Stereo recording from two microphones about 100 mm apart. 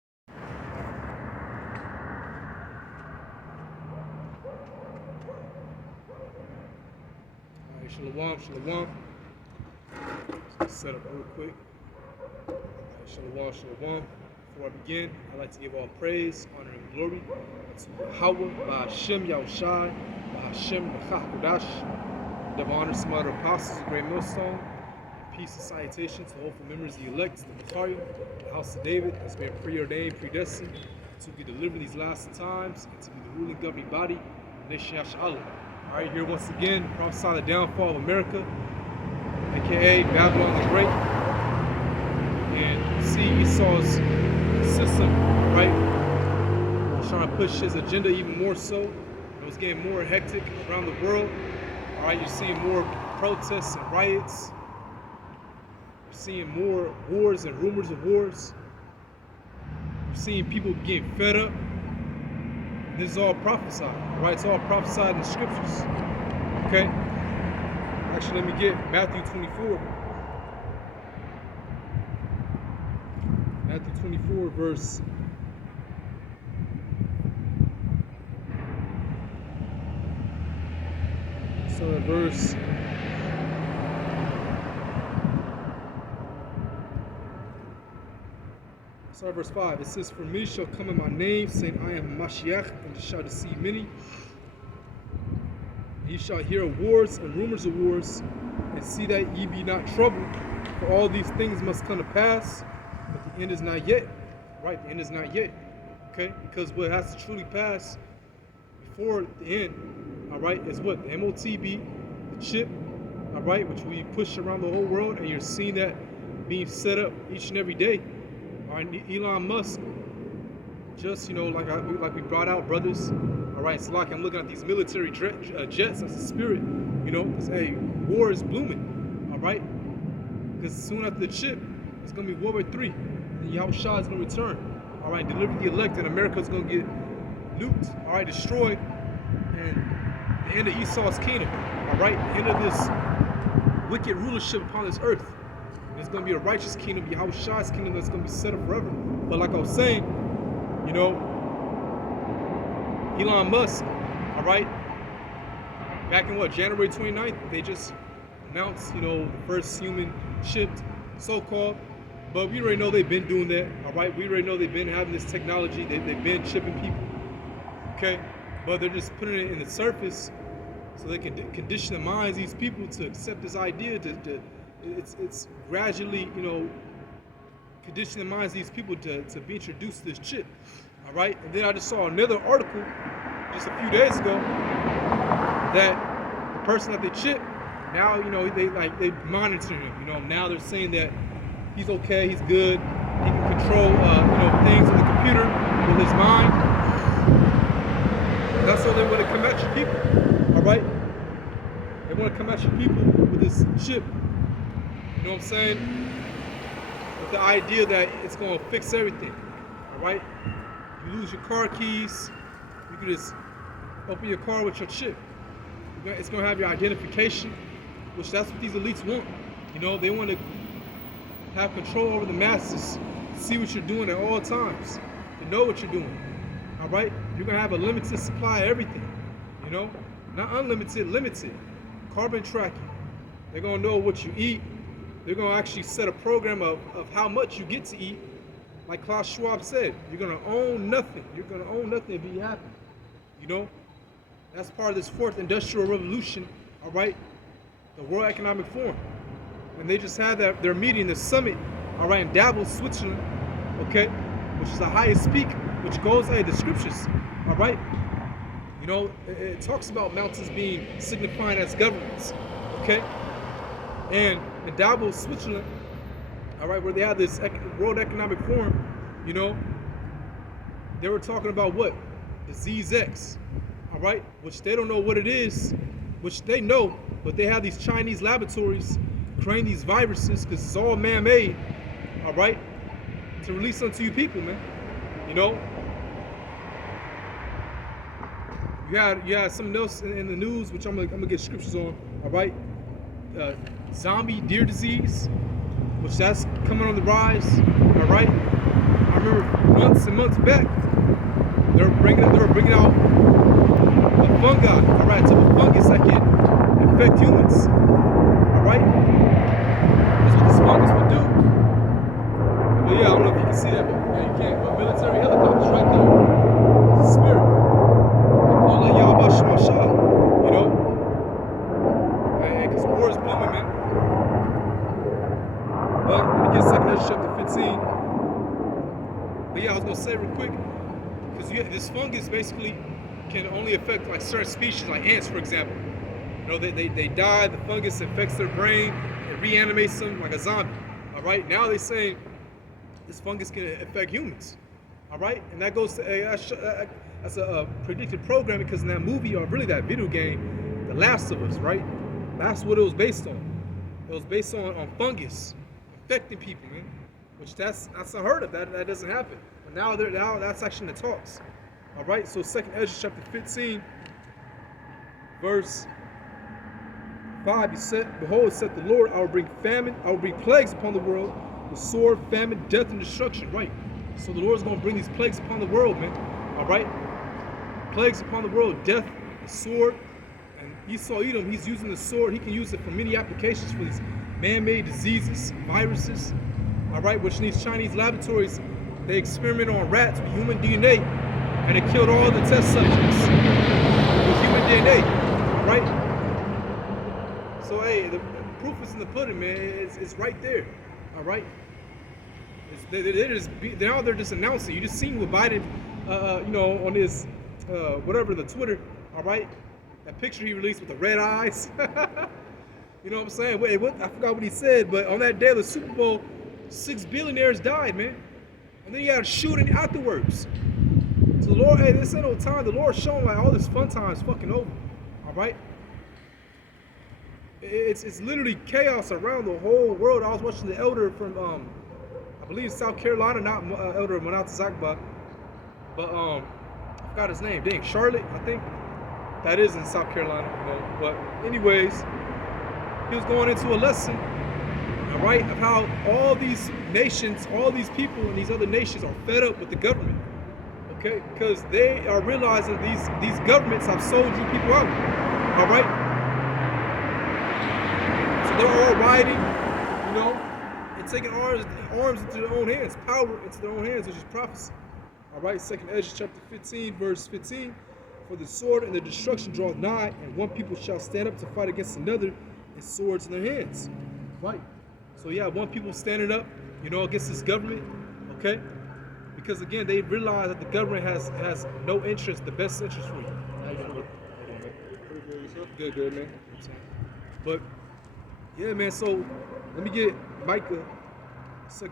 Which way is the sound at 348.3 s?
90° right.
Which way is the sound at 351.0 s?
90° right.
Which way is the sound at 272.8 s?
90° right.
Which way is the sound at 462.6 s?
90° right.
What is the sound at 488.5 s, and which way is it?
A man's voice, 90° right.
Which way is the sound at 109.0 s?
90° right.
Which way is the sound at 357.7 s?
90° right.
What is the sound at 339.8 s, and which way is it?
A man's voice, 90° right.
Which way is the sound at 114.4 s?
90° right.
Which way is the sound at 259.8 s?
90° right.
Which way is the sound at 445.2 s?
90° right.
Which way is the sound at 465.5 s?
90° right.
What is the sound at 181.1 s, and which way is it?
Speech, 90° right.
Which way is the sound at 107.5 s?
90° right.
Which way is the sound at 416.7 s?
90° right.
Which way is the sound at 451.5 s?
90° right.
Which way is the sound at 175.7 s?
90° right.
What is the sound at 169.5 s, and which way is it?
Speech, 90° right.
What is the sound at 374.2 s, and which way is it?
Speech, 90° right.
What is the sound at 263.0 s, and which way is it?
Vehicle, 10° left (ahead or behind).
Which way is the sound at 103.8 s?
90° right.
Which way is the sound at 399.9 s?
90° right.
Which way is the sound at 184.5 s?
Centre (ahead or behind).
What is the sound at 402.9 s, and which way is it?
A man's voice, 90° right.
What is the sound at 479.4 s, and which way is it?
Speech, 90° right.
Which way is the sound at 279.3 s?
90° right.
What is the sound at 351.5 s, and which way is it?
Speech, 90° right.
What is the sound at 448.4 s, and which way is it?
Speech, 90° right.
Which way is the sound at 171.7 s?
90° right.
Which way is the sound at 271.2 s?
90° right.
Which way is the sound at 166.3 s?
35° left (ahead or behind).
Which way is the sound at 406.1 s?
90° right.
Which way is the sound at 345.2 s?
90° right.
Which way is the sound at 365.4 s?
90° right.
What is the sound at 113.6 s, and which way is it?
Speech, 35° left (ahead or behind).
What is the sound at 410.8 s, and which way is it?
A man's voice, 90° right.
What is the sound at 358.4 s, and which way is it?
Speech, 80° right.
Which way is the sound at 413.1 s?
90° right.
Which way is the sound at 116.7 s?
90° right.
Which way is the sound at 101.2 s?
90° right.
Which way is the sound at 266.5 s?
90° right.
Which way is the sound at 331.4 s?
90° right.